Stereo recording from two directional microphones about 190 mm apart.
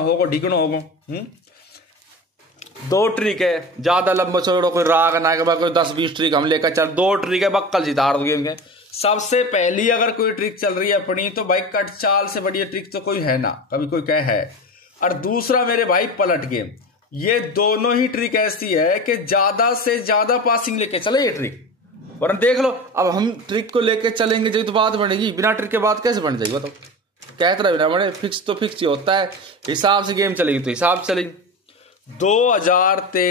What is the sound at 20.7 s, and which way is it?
Speech, 30° left (ahead or behind).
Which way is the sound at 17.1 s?
50° left (ahead or behind).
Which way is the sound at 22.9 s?
15° right (ahead or behind).